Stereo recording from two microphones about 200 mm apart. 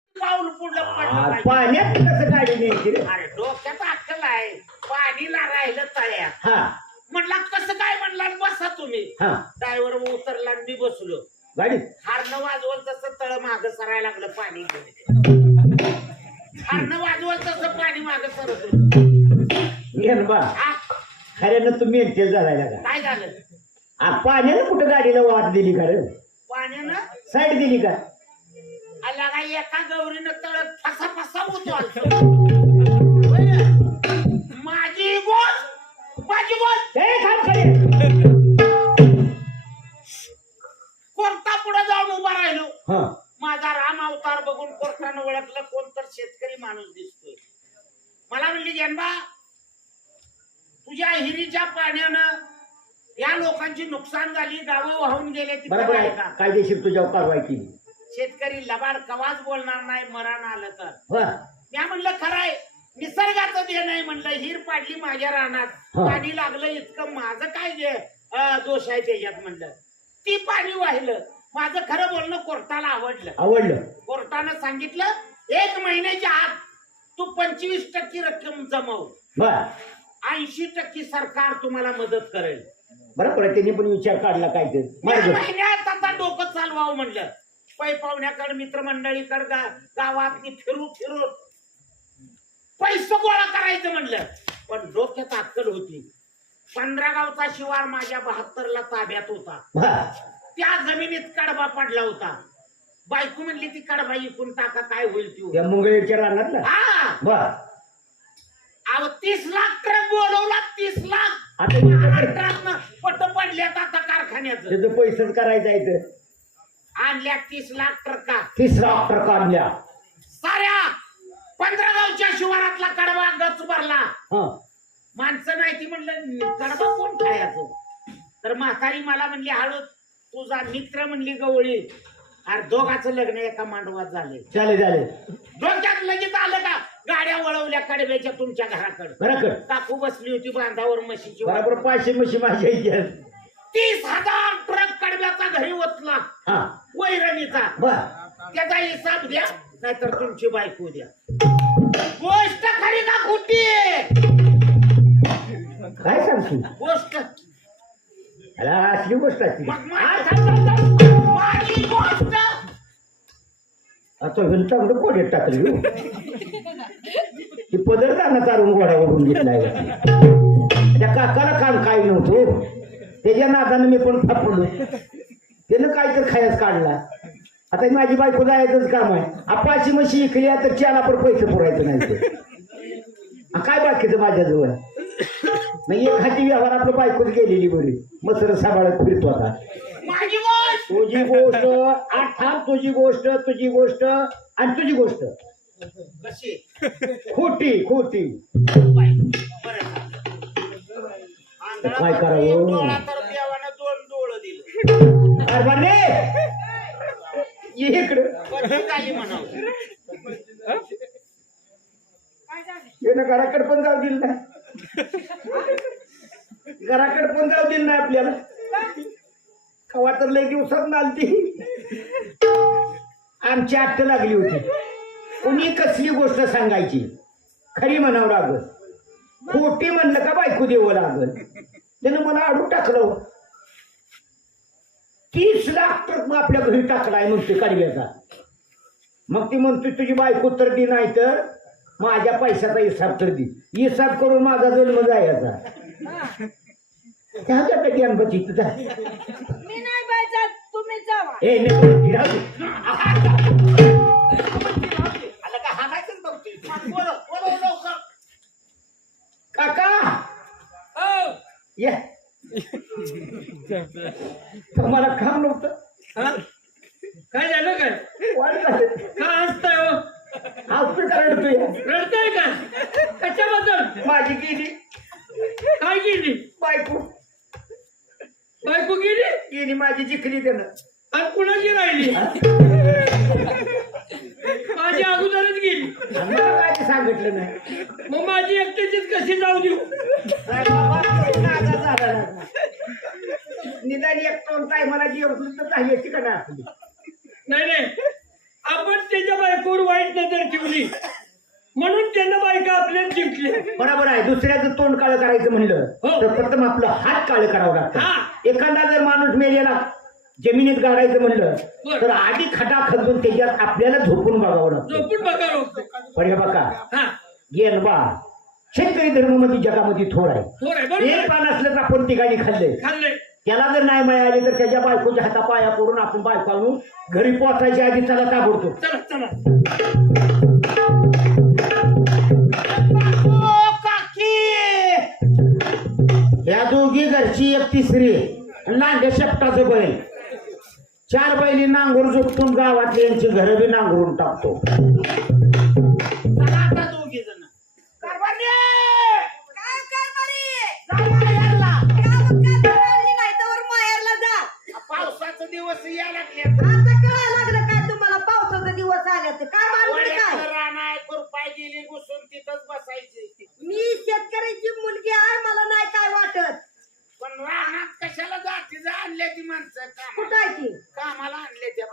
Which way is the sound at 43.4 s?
Centre (ahead or behind).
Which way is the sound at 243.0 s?
40° right (ahead or behind).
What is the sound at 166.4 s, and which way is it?
Chuckle, 35° left (ahead or behind).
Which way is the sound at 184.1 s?
40° right (ahead or behind).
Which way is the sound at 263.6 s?
40° left (ahead or behind).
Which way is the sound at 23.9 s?
40° right (ahead or behind).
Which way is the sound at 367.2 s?
10° right (ahead or behind).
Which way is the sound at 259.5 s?
45° right (ahead or behind).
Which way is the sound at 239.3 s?
45° right (ahead or behind).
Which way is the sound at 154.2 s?
40° right (ahead or behind).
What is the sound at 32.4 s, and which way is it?
Music, 40° right (ahead or behind).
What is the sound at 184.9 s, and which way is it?
Music, 40° left (ahead or behind).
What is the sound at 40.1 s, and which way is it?
Cricket, 35° left (ahead or behind).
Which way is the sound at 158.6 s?
40° right (ahead or behind).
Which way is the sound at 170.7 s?
45° right (ahead or behind).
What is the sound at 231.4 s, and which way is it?
Laughter, 50° right (ahead or behind).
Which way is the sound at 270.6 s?
40° right (ahead or behind).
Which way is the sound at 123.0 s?
Centre (ahead or behind).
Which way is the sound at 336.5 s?
45° right (ahead or behind).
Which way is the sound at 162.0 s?
Centre (ahead or behind).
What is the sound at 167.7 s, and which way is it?
Speech, 45° right (ahead or behind).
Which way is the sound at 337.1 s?
45° right (ahead or behind).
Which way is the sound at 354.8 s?
5° right (ahead or behind).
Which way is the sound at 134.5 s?
40° right (ahead or behind).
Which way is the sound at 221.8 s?
45° left (ahead or behind).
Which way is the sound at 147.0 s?
Centre (ahead or behind).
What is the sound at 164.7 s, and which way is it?
A man's voice, 40° right (ahead or behind).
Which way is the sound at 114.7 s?
40° right (ahead or behind).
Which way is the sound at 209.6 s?
45° left (ahead or behind).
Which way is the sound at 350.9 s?
15° right (ahead or behind).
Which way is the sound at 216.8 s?
45° right (ahead or behind).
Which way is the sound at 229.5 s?
45° right (ahead or behind).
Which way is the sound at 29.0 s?
Centre (ahead or behind).